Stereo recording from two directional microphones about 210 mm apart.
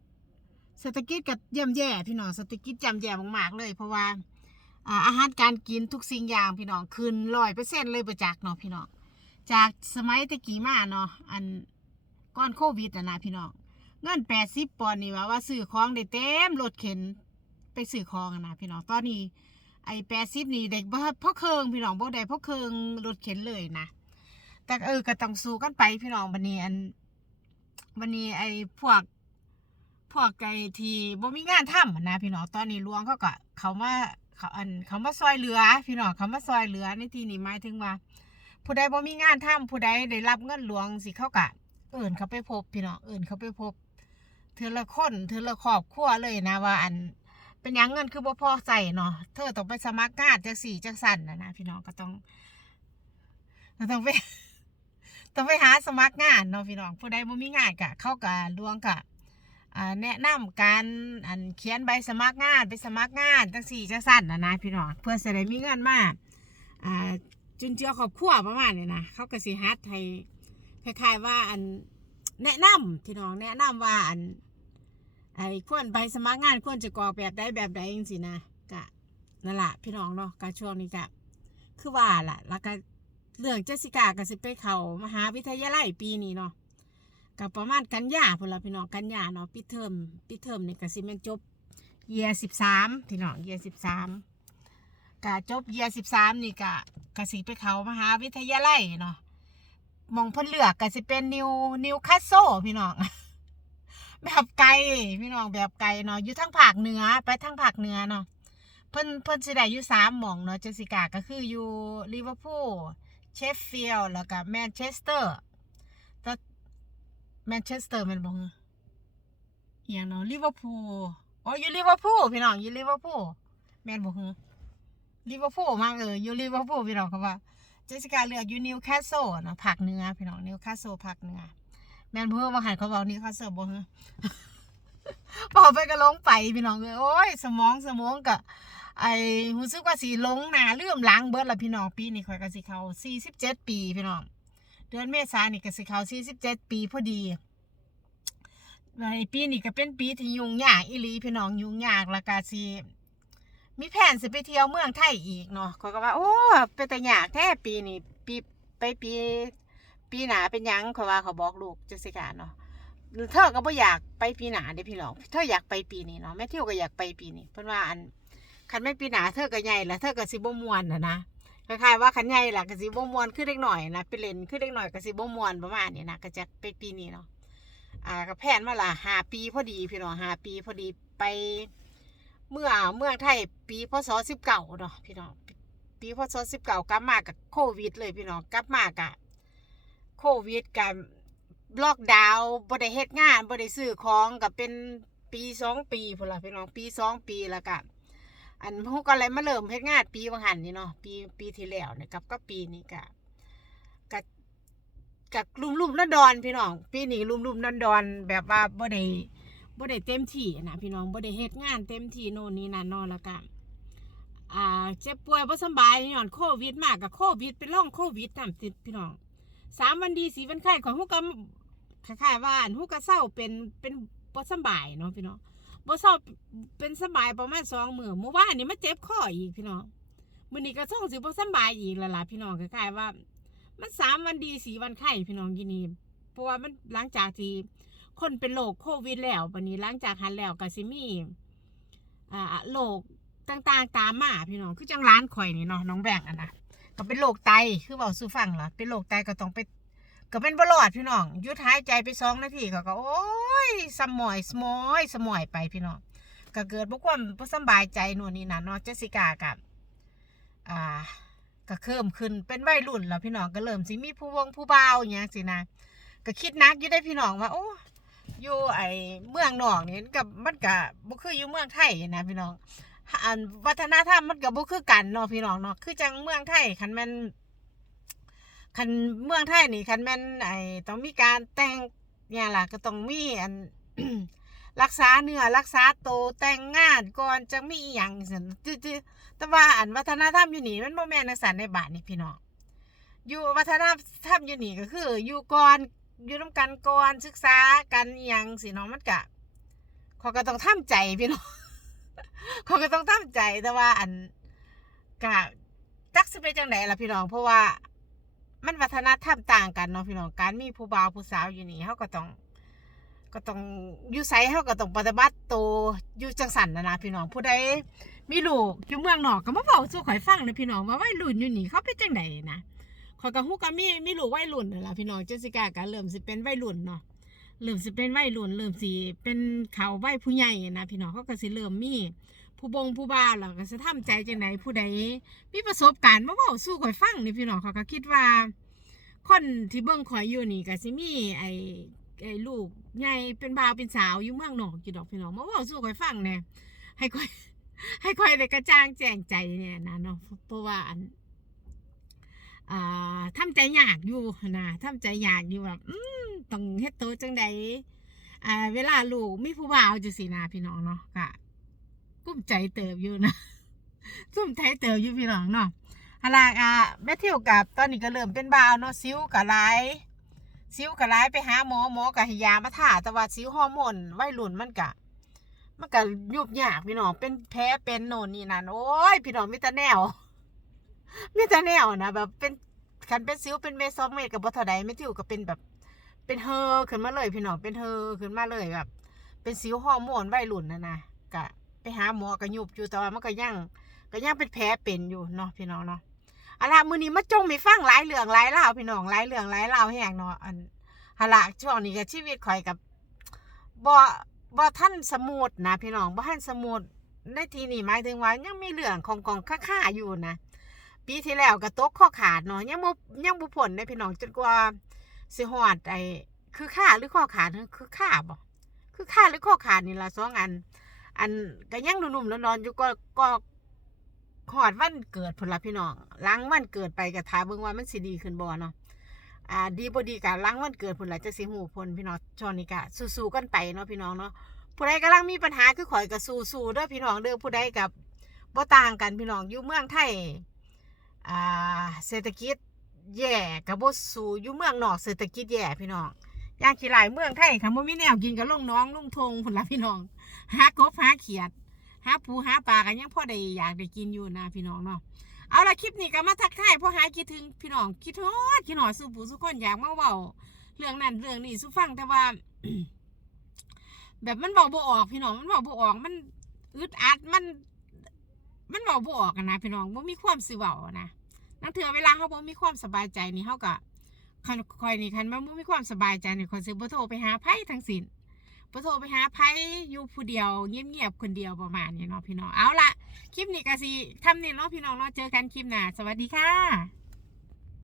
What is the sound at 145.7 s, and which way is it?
Speech, centre (ahead or behind).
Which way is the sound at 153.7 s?
Centre (ahead or behind).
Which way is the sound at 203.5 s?
Centre (ahead or behind).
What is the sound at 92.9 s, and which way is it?
Speech, 10° left (ahead or behind).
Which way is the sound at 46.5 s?
Centre (ahead or behind).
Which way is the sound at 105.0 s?
Centre (ahead or behind).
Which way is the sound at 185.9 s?
Centre (ahead or behind).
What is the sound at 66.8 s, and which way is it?
Speech, 10° left (ahead or behind).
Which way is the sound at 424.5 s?
Centre (ahead or behind).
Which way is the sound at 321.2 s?
10° left (ahead or behind).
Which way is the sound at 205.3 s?
Centre (ahead or behind).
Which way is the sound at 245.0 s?
10° left (ahead or behind).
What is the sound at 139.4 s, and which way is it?
Speech, centre (ahead or behind).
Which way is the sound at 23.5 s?
Centre (ahead or behind).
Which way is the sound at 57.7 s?
Centre (ahead or behind).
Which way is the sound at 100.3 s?
Centre (ahead or behind).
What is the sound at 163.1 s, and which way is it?
Speech, 5° left (ahead or behind).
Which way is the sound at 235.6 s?
50° left (ahead or behind).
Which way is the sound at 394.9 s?
Centre (ahead or behind).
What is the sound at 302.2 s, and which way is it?
A woman's voice, centre (ahead or behind).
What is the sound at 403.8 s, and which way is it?
Speech, centre (ahead or behind).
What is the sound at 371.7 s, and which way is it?
Speech, centre (ahead or behind).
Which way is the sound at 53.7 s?
5° left (ahead or behind).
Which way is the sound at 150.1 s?
5° left (ahead or behind).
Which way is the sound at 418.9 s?
5° right (ahead or behind).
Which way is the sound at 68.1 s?
10° left (ahead or behind).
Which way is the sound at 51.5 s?
40° left (ahead or behind).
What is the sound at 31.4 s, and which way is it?
Speech, centre (ahead or behind).